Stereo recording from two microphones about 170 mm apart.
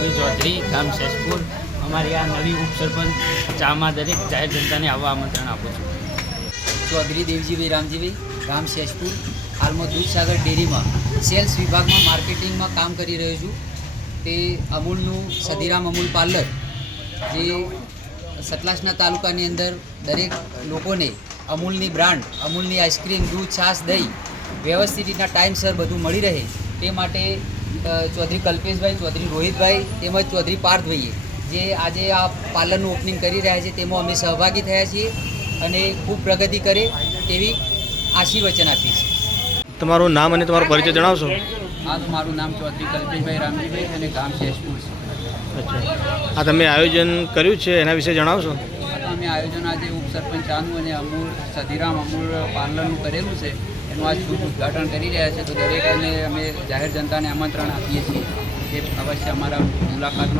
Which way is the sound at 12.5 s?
60° right (ahead or behind).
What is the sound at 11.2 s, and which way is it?
A man's voice, 50° right (ahead or behind).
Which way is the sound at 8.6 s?
50° right (ahead or behind).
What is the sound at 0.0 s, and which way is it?
Speech, 30° right (ahead or behind).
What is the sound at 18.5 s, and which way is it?
A man's voice, 45° right (ahead or behind).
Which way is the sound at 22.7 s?
50° right (ahead or behind).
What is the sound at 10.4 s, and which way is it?
Speech, 10° right (ahead or behind).